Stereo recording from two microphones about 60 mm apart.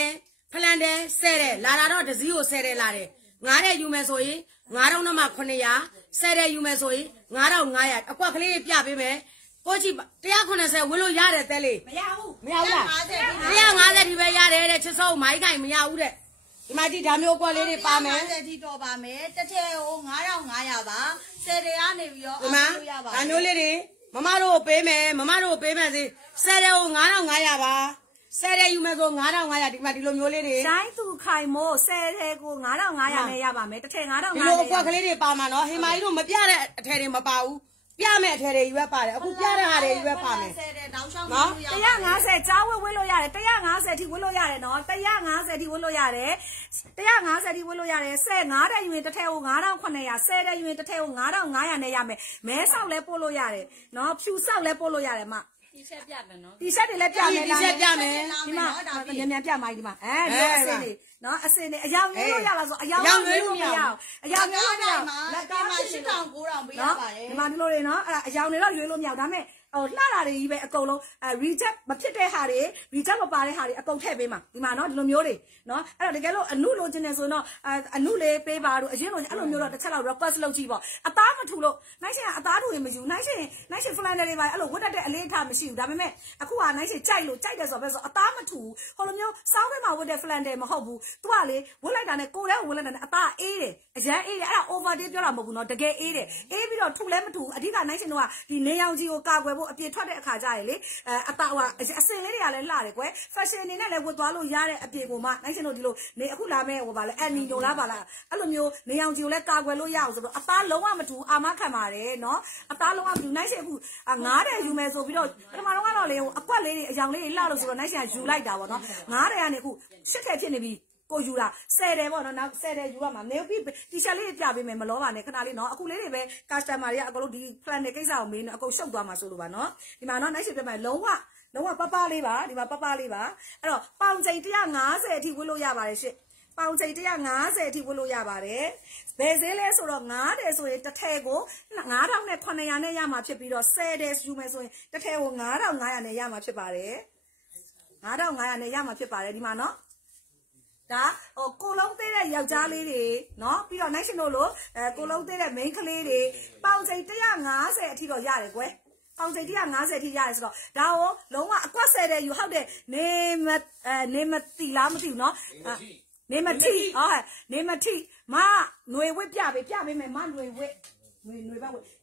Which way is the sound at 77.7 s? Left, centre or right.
Centre.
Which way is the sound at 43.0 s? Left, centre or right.
Left.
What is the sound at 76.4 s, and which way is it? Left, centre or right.
A woman's voice, left.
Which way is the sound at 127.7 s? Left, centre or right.
Left.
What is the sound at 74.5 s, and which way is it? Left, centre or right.
A woman's voice, left.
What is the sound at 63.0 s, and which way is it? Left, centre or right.
A woman's voice, centre.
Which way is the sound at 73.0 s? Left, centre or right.
Left.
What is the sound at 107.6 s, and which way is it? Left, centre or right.
A woman's voice, left.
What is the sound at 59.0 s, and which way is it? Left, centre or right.
A woman's voice, centre.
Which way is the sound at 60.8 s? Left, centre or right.
Left.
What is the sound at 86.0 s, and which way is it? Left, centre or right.
A woman's voice, left.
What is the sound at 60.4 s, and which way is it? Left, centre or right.
A woman's voice, left.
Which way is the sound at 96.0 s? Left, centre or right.
Left.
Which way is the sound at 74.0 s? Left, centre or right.
Centre.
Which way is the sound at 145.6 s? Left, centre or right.
Left.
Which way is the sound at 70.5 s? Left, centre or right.
Left.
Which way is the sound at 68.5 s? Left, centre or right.
Left.